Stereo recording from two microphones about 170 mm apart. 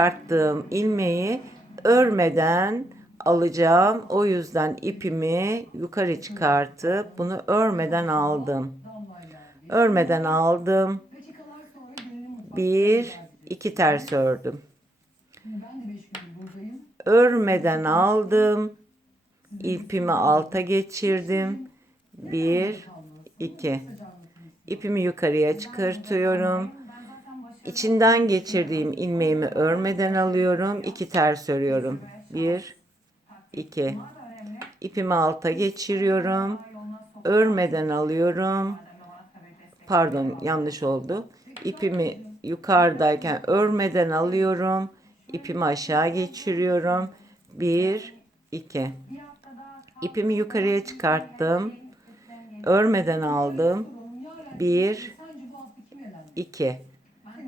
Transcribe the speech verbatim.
Arttığım ilmeği örmeden alacağım. O yüzden ipimi yukarı çıkartıp bunu örmeden aldım. Örmeden aldım. Bir, iki ters ördüm. Örmeden aldım. İpimi alta geçirdim. Bir, iki. İpimi yukarıya çıkartıyorum. İçinden geçirdiğim ilmeğimi örmeden alıyorum. İki ters örüyorum. Bir, iki. İpimi alta geçiriyorum. Örmeden alıyorum. Pardon, yanlış oldu. İpimi yukarıdayken örmeden alıyorum. İpimi aşağı geçiriyorum. Bir, iki. İpimi yukarıya çıkarttım. Örmeden aldım. Bir, iki.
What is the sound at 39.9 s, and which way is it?
Speech, 20° right (ahead or behind).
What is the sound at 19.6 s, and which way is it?
A woman's voice, 15° right (ahead or behind).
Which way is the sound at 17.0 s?
20° right (ahead or behind).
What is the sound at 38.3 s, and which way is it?
Speech, 20° right (ahead or behind).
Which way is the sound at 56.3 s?
20° right (ahead or behind).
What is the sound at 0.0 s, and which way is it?
Speech, 15° right (ahead or behind).